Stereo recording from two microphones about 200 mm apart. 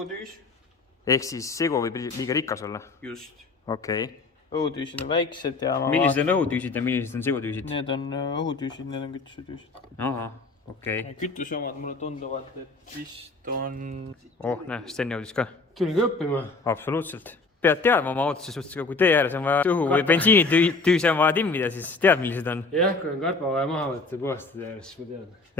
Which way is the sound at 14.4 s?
5° left (ahead or behind).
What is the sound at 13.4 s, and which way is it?
Speech, 45° right (ahead or behind).